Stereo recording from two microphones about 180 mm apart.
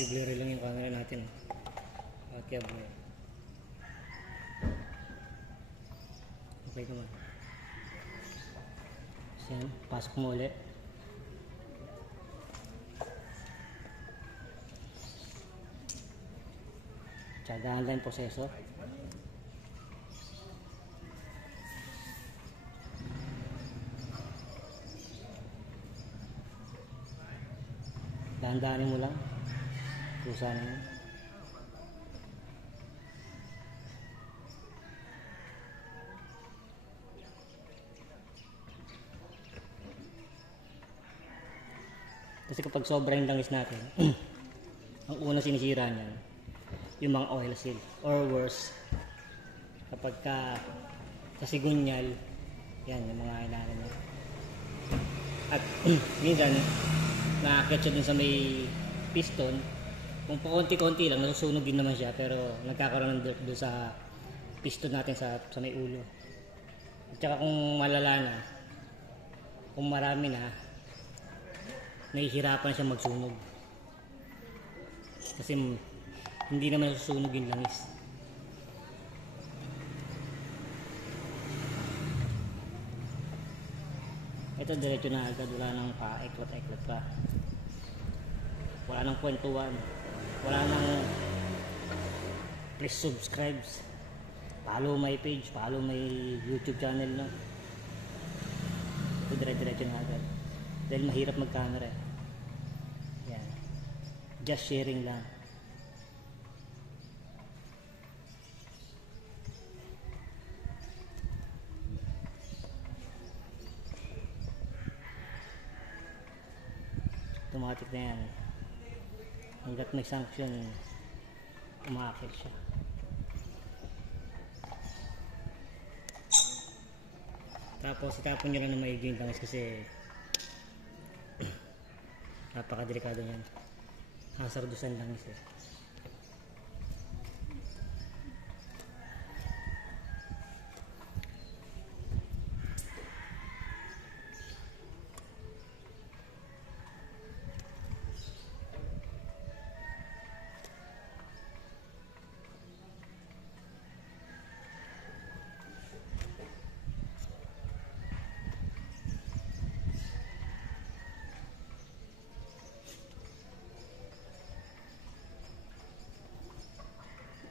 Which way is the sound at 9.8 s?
35° right (ahead or behind).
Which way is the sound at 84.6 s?
25° right (ahead or behind).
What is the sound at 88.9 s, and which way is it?
Speech, 30° right (ahead or behind).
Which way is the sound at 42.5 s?
30° right (ahead or behind).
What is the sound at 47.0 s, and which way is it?
Speech, 30° right (ahead or behind).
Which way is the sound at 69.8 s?
30° right (ahead or behind).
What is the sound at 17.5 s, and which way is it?
Speech, 30° right (ahead or behind).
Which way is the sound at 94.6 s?
30° right (ahead or behind).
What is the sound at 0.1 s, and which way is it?
A man's voice, 40° right (ahead or behind).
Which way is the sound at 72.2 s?
35° right (ahead or behind).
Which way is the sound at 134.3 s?
35° right (ahead or behind).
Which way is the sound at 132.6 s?
45° right (ahead or behind).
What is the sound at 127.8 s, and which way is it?
Speech, 45° right (ahead or behind).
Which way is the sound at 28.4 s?
30° right (ahead or behind).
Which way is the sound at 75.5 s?
35° right (ahead or behind).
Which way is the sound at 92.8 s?
30° right (ahead or behind).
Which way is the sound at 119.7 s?
30° right (ahead or behind).